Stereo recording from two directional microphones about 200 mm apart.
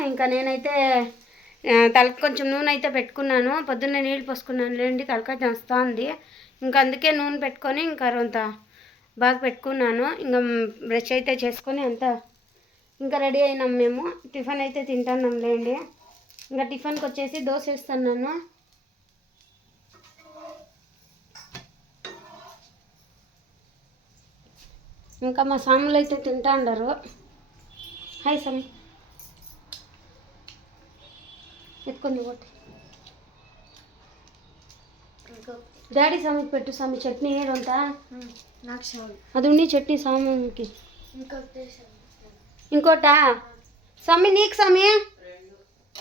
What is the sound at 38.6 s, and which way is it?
Speech, 20° left (ahead or behind).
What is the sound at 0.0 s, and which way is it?
A woman's voice, 5° right (ahead or behind).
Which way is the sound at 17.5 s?
25° right (ahead or behind).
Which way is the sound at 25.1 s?
30° right (ahead or behind).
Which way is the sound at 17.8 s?
40° right (ahead or behind).